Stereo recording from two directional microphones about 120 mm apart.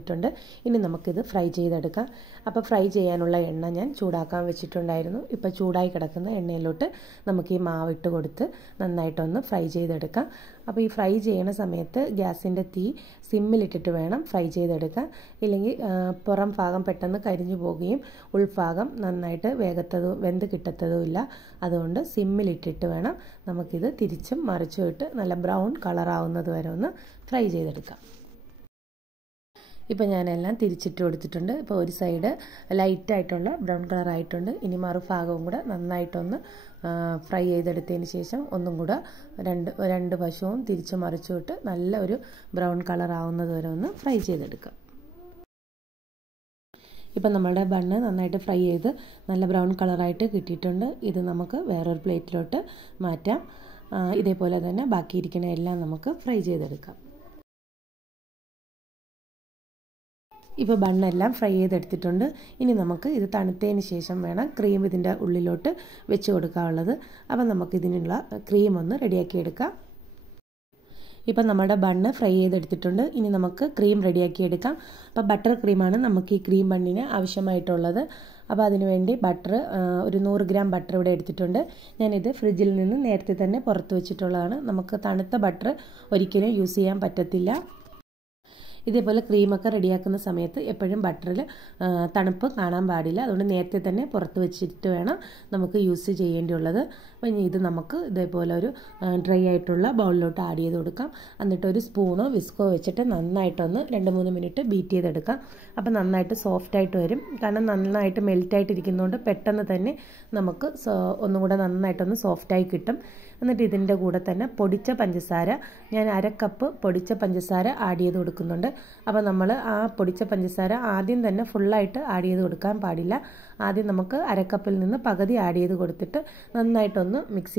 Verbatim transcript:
ണ്ട് ഇനി നമുക്ക് ഇത് ഫ്രൈ ചെയ്തെടുക്കാം. അപ്പോൾ ഫ്രൈ ചെയ്യാനുള്ള എണ്ണ ഞാൻ ചൂടാക്കാൻ വെച്ചിട്ടുണ്ടായിരുന്നു. ഇപ്പോൾ ചൂടായി കിടക്കുന്ന എണ്ണയിലോട്ട് നമുക്ക് ഈ മാവ് ഇട്ട് കൊടുത്ത് നന്നായിട്ടൊന്ന് ഫ്രൈ ചെയ്തെടുക്കാം. അപ്പോൾ ഈ ഫ്രൈ ചെയ്യുന്ന സമയത്ത് ഗ്യാസിൻ്റെ തീ സിമ്മിലിട്ടിട്ട് വേണം ഫ്രൈ ചെയ്തെടുക്കാൻ. ഇല്ലെങ്കിൽ പുറം ഭാഗം പെട്ടെന്ന് കരിഞ്ഞു പോകുകയും ഉൾഭാഗം നന്നായിട്ട് വേഗത്തതും വെന്ത് കിട്ടത്തതുമില്ല. അതുകൊണ്ട് സിമ്മിലിട്ടിട്ട് വേണം നമുക്കിത് തിരിച്ചും മറിച്ചും ഇട്ട് നല്ല ബ്രൗൺ കളറാവുന്നത് വരെ ഒന്ന് ഫ്രൈ ചെയ്തെടുക്കാം. ഇപ്പോൾ ഞാനെല്ലാം തിരിച്ചിട്ട് കൊടുത്തിട്ടുണ്ട്. ഇപ്പോൾ ഒരു സൈഡ് ലൈറ്റായിട്ടുള്ള ബ്രൗൺ കളറായിട്ടുണ്ട്. ഇനി മറുഭാഗവും കൂടെ നന്നായിട്ടൊന്ന് ഫ്രൈ ചെയ്തെടുത്തതിന് ശേഷം ഒന്നും കൂടെ രണ്ട് രണ്ട് വശവും തിരിച്ച് മറിച്ചിട്ട് നല്ല ഒരു ബ്രൗൺ കളറാവുന്നത് വരെ ഒന്ന് ഫ്രൈ ചെയ്തെടുക്കാം. ഇപ്പം നമ്മളുടെ ബണ്ണ് നന്നായിട്ട് ഫ്രൈ ചെയ്ത് നല്ല ബ്രൗൺ കളറായിട്ട് കിട്ടിയിട്ടുണ്ട്. ഇത് നമുക്ക് വേറൊരു പ്ലേറ്റിലോട്ട് മാറ്റാം. ഇതേപോലെ തന്നെ ബാക്കിയിരിക്കുന്ന എല്ലാം നമുക്ക് ഫ്രൈ ചെയ്തെടുക്കാം. ഇപ്പോൾ ബണ്ണെല്ലാം ഫ്രൈ ചെയ്തെടുത്തിട്ടുണ്ട്. ഇനി നമുക്ക് ഇത് തണുത്തതിന് ശേഷം വേണം ക്രീം ഇതിൻ്റെ ഉള്ളിലോട്ട് വെച്ച് കൊടുക്കാനുള്ളത്. അപ്പം നമുക്കിതിനുള്ള ക്രീം ഒന്ന് റെഡിയാക്കി എടുക്കാം. ഇപ്പം നമ്മുടെ ബണ്ണ് ഫ്രൈ ചെയ്തെടുത്തിട്ടുണ്ട്. ഇനി നമുക്ക് ക്രീം റെഡിയാക്കി എടുക്കാം. അപ്പോൾ ബട്ടർ ക്രീമാണ് നമുക്ക് ഈ ക്രീം ബണ്ണിന് ആവശ്യമായിട്ടുള്ളത്. അപ്പോൾ അതിനുവേണ്ടി ബട്ടർ ഒരു നൂറ് ഗ്രാം ബട്ടർ ഇവിടെ എടുത്തിട്ടുണ്ട്. ഞാനിത് ഫ്രിഡ്ജിൽ നിന്ന് നേരത്തെ തന്നെ പുറത്ത് വെച്ചിട്ടുള്ളതാണ്. നമുക്ക് തണുത്ത ബട്ടർ ഒരിക്കലും യൂസ് ചെയ്യാൻ പറ്റത്തില്ല. ഇതേപോലെ ക്രീമൊക്കെ റെഡിയാക്കുന്ന സമയത്ത് എപ്പോഴും ബട്ടറിൽ തണുപ്പ് കാണാൻ പാടില്ല. അതുകൊണ്ട് നേരത്തെ തന്നെ പുറത്ത് വെച്ചിട്ട് വേണം നമുക്ക് യൂസ് ചെയ്യേണ്ടിയുള്ളത്. അപ്പോൾ ഇനി ഇത് നമുക്ക് ഇതേപോലെ ഒരു ഡ്രൈ ആയിട്ടുള്ള ബൗളിലോട്ട് ആഡ് ചെയ്ത് കൊടുക്കാം. എന്നിട്ട് ഒരു സ്പൂണോ വിസ്കോ വെച്ചിട്ട് നന്നായിട്ടൊന്ന് രണ്ട് മൂന്ന് മിനിറ്റ് ബീറ്റ് ചെയ്തെടുക്കാം. അപ്പോൾ നന്നായിട്ട് സോഫ്റ്റായിട്ട് വരും. കാരണം നന്നായിട്ട് മെൽറ്റായിട്ടിരിക്കുന്നതുകൊണ്ട് പെട്ടെന്ന് തന്നെ നമുക്ക് ഒന്നും കൂടെ നന്നായിട്ടൊന്ന് സോഫ്റ്റായി കിട്ടും. എന്നിട്ട് ഇതിൻ്റെ കൂടെ തന്നെ പൊടിച്ച പഞ്ചസാര ഞാൻ അര കപ്പ് പൊടിച്ച പഞ്ചസാര ആഡ് ചെയ്ത് കൊടുക്കുന്നുണ്ട്. അപ്പോൾ നമ്മൾ ആ പൊടിച്ച പഞ്ചസാര ആദ്യം തന്നെ ഫുള്ളായിട്ട് ആഡ് ചെയ്ത് കൊടുക്കാൻ പാടില്ല. ആദ്യം നമുക്ക് അരക്കപ്പിൽ നിന്ന് പകുതി ആഡ് ചെയ്ത് കൊടുത്തിട്ട് നന്നായിട്ടൊന്ന് മിക്സ്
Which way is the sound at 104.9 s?
20° right (ahead or behind).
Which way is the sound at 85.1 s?
35° right (ahead or behind).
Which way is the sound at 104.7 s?
30° right (ahead or behind).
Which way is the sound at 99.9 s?
45° right (ahead or behind).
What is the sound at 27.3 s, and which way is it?
A woman's voice, 35° right (ahead or behind).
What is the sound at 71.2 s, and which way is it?
Speech, 40° right (ahead or behind).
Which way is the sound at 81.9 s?
45° right (ahead or behind).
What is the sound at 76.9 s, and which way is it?
Speech, 50° right (ahead or behind).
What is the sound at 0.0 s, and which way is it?
A woman's voice, 35° right (ahead or behind).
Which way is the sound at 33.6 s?
60° right (ahead or behind).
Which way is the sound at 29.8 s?
40° right (ahead or behind).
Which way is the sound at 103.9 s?
60° right (ahead or behind).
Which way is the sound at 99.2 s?
85° right.